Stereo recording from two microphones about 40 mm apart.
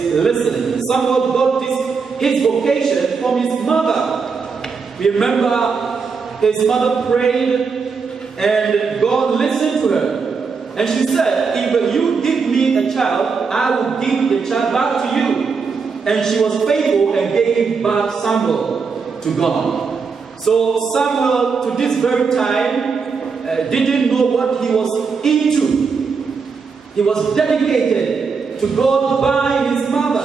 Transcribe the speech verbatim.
listening. Samuel got this, his vocation from his mother. Remember, his mother prayed and God listened to her. And she said, if you give me a child, I will give the child back to you. And she was faithful and gave back Samuel to God. So Samuel, to this very time, uh, didn't know what he was into. He was dedicated to God by his mother.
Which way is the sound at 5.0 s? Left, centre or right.
Centre.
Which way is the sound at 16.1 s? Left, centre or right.
Centre.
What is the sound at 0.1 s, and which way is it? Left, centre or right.
Chant, centre.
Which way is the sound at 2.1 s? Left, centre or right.
Centre.